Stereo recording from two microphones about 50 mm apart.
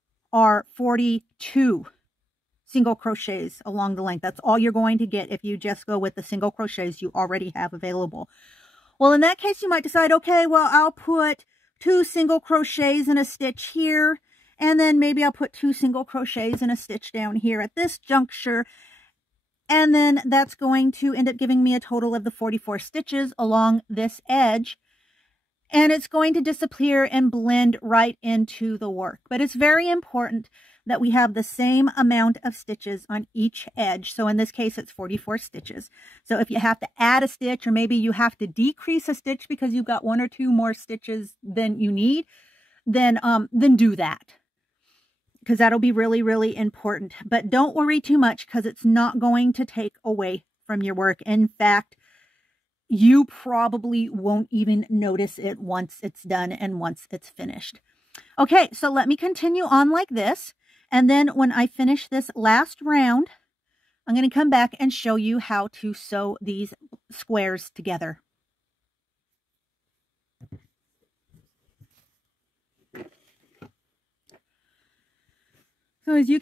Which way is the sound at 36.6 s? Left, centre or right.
Centre.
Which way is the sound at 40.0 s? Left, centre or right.
Left.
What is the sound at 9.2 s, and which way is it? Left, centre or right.
Speech, left.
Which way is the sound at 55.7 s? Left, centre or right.
Centre.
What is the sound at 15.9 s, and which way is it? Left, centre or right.
Speech, left.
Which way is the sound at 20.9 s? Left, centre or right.
Left.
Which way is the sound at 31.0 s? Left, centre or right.
Left.